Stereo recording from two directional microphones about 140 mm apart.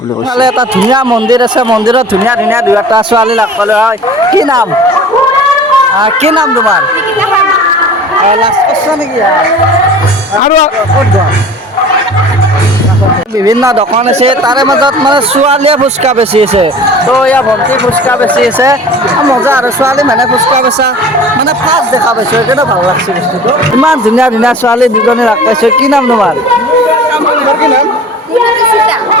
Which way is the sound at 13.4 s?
25° right (ahead or behind).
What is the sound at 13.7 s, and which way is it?
A man's voice, 50° right (ahead or behind).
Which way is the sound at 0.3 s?
35° right (ahead or behind).